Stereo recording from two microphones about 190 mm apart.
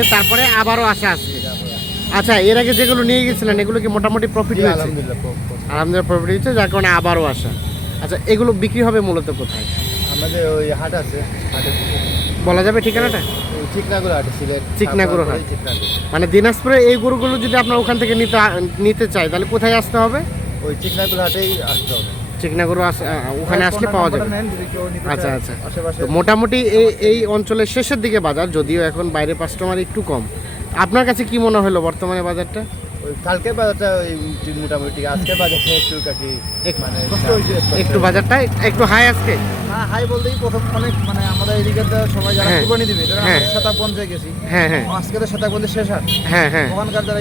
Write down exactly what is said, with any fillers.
তারপরে আবারও আশা আছে। আচ্ছা, এর আগে যেগুলো নিয়ে গেছিলেন এগুলো কি মোটামুটি প্রফিট হয়েছে? আলহামদুলিল্লাহ আলহামদুলিল্লাহ প্রফিট হয়েছে, যার কারণে আবারও আশা। আচ্ছা, এগুলো বিক্রি হবে মূলত কোথায়? আমাদের ওই হাট আছে, হাটে বলা যাবে ঠিকানাটা? চিকনাগুড়া হাট, সিলেট চিকনাগুড়া হাট। মানে দিনাজপুরে এই গরুগুলো যদি আপনার ওখান থেকে নিতে নিতে চাই তাহলে কোথায় আসতে হবে? ওই চিকনাগুড়া হাটেই আসতে হবে। চিকনাগুড়া ওখানে আসলে পাওয়া যাবে। আচ্ছা আচ্ছা, মোটামুটি এই এই অঞ্চলের শেষের দিকে বাজার, যদিও এখন বাইরে কাস্টমার একটু কম। আপনার কাছে কি মনে হলো বর্তমানে বাজারটা? ওই কালকে বাজারটা ওই মোটামুটি, আজকে বাজারটা একটু কাকি মানে একটু বাজারটা একটু হাই আজকে। হ্যাঁ, হাই বলতেই প্রথম অনেক মানে আমাদের এদিকে তো সবাই যারা কুরবানি দিবে তারা শতাব্দী পৌঁছে গেছি। হ্যাঁ হ্যাঁ, আজকে তো শতাব্দী শেষ হাট। হ্যাঁ হ্যাঁ, ওখানকার যারা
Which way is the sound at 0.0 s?
5° left (ahead or behind).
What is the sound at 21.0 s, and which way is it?
Speech, 15° left (ahead or behind).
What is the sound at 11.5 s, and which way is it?
Speech, 60° left (ahead or behind).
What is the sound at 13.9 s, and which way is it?
Speech, 25° left (ahead or behind).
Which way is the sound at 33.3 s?
15° left (ahead or behind).